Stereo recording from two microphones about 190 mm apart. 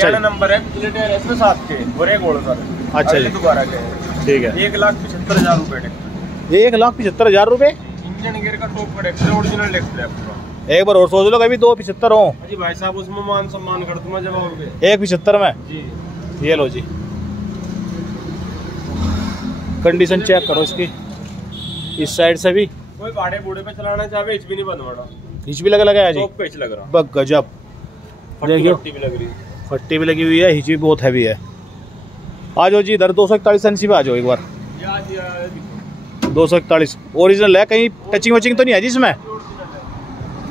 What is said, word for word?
Haryana number है, plate है इसमें सात के और एक और सर। अच्छा जी, दोबारा के ठीक है। एक लाख पचहत्तर हजार रुपए एक लाख पचहत्तर हजार रुपए इंजन गियर का टॉप का एक्सरे ओरिजिनल एक्सरे पूरा। एक बार और सोच लो कभी दो पचहत्तर हो जी भाई साहब, उसमें मान सम्मान कर दूंगा जवाब पे। एक पचहत्तर में जी, ये लो जी। कंडीशन चेक करो इसकी, इस साइड से भी कोई भाड़े बूढ़े पे चलाना चाहे हिच भी नहीं बनवाना, हिच भी लगा लगा है जी, टॉप पे हिच लग रहा, बस गजब। देखियो फट्टी भी लग रही, फट्टी भी लगी हुई है, हिच भी बहुत हैवी है। आ जाओ जी इधर, दो सौ इकतालीस एनसी पे आ जाओ एक बार। दो सौ इकतालीस ओरिजिनल है, कहीं टचिंग वचिंग तो नहीं है जी इसमें?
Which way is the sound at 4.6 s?
15° right (ahead or behind).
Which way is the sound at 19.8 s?
5° right (ahead or behind).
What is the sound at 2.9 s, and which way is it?
Speech, centre (ahead or behind).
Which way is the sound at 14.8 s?
Centre (ahead or behind).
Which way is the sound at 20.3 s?
15° left (ahead or behind).